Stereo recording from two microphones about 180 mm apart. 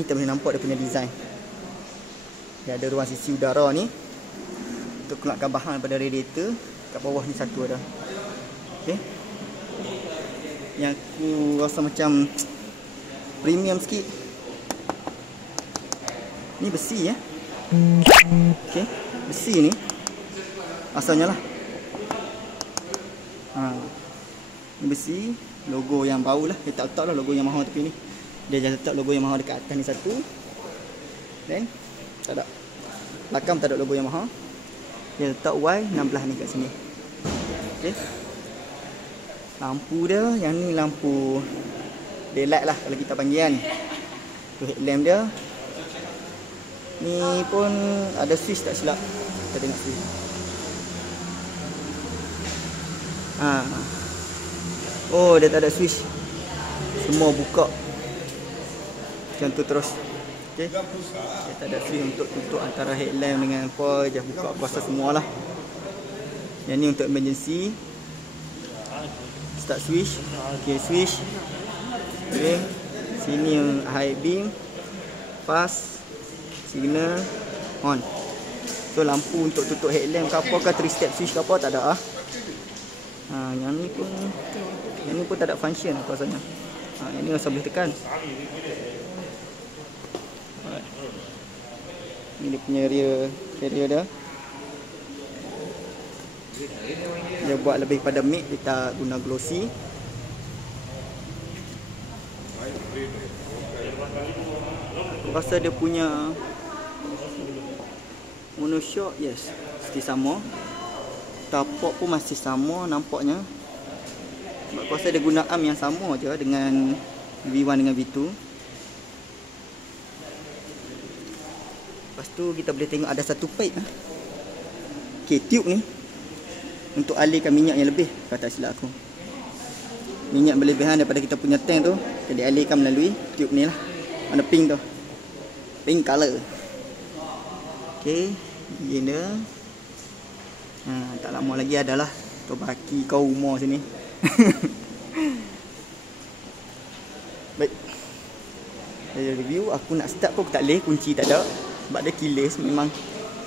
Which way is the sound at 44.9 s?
20° right (ahead or behind).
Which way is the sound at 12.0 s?
20° right (ahead or behind).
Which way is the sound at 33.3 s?
25° right (ahead or behind).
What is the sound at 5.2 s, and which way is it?
Speech, 15° right (ahead or behind).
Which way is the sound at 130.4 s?
30° right (ahead or behind).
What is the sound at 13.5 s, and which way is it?
Speech, 20° right (ahead or behind).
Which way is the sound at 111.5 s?
5° left (ahead or behind).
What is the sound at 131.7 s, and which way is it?
Speech, 30° right (ahead or behind).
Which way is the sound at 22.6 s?
15° right (ahead or behind).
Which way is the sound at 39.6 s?
15° right (ahead or behind).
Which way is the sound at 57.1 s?
15° right (ahead or behind).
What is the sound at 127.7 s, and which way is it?
Speech, 20° right (ahead or behind).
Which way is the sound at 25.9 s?
25° right (ahead or behind).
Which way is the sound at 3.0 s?
15° right (ahead or behind).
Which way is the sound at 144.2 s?
5° right (ahead or behind).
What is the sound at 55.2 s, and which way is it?
Speech, 10° right (ahead or behind).